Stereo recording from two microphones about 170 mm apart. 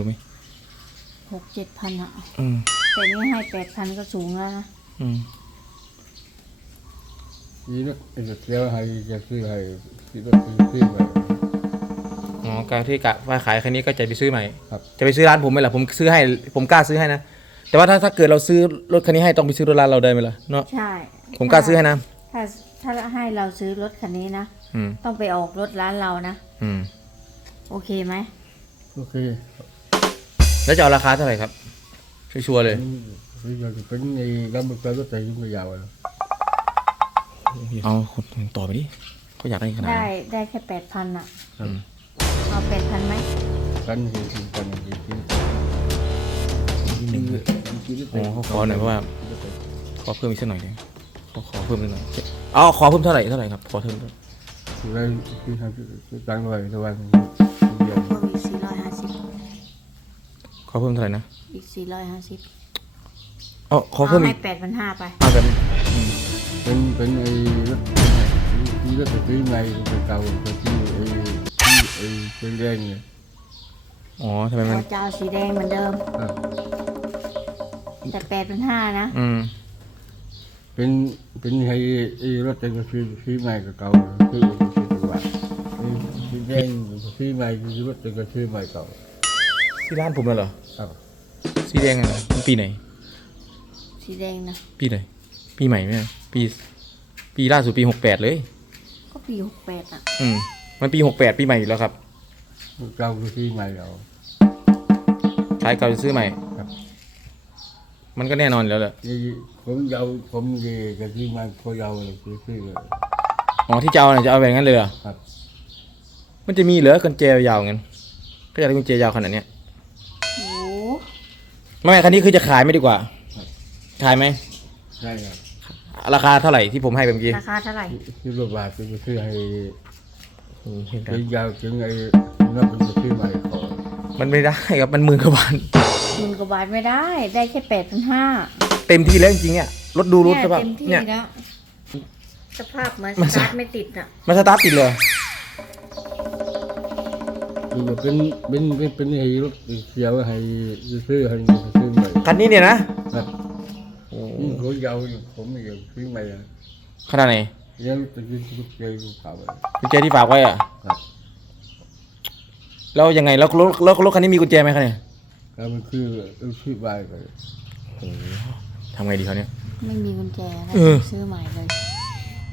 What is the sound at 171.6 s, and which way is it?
Music, centre (ahead or behind).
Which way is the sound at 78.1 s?
20° right (ahead or behind).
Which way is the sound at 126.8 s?
20° right (ahead or behind).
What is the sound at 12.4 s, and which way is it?
A man's voice, 30° right (ahead or behind).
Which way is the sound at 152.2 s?
10° right (ahead or behind).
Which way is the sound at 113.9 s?
25° right (ahead or behind).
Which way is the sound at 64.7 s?
10° right (ahead or behind).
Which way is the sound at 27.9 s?
20° right (ahead or behind).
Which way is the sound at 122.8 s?
40° right (ahead or behind).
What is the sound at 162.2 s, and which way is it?
Bird, 30° right (ahead or behind).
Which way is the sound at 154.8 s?
10° right (ahead or behind).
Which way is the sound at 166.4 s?
25° right (ahead or behind).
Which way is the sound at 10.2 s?
Centre (ahead or behind).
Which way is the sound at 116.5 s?
30° right (ahead or behind).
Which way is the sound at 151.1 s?
25° right (ahead or behind).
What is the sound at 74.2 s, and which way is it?
Speech, 30° right (ahead or behind).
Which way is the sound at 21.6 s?
20° right (ahead or behind).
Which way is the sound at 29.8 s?
Centre (ahead or behind).